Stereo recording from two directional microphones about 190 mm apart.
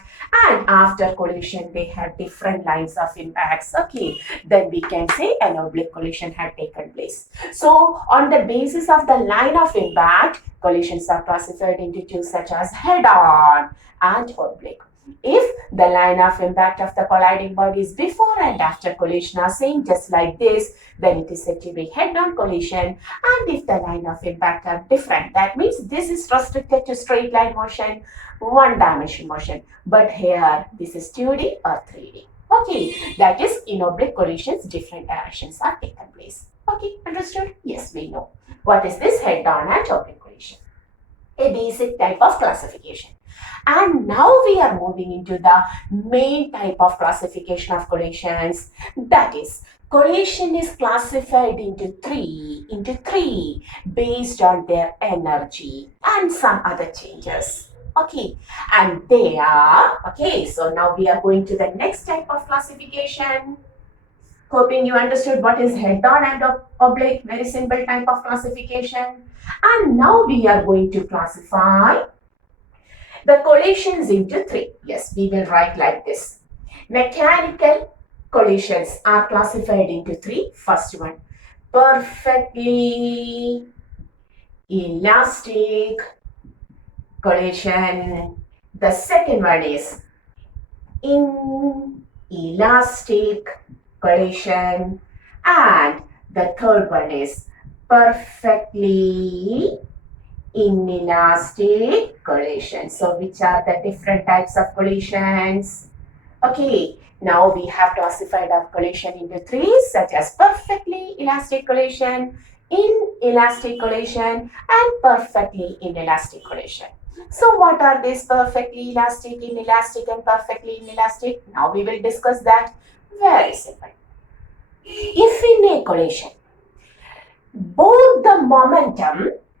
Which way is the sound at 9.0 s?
10° left (ahead or behind).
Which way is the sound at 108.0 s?
15° left (ahead or behind).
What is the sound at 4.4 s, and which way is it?
Speech, 10° left (ahead or behind).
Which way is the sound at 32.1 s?
20° left (ahead or behind).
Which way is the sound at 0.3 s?
10° right (ahead or behind).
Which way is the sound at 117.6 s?
20° left (ahead or behind).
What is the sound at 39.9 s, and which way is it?
A child's voice, 25° left (ahead or behind).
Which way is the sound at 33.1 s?
20° left (ahead or behind).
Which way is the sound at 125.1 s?
10° left (ahead or behind).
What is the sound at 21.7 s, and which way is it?
A child's voice, 25° left (ahead or behind).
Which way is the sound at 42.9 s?
25° left (ahead or behind).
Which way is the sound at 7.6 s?
20° left (ahead or behind).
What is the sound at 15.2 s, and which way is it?
Speech, 20° left (ahead or behind).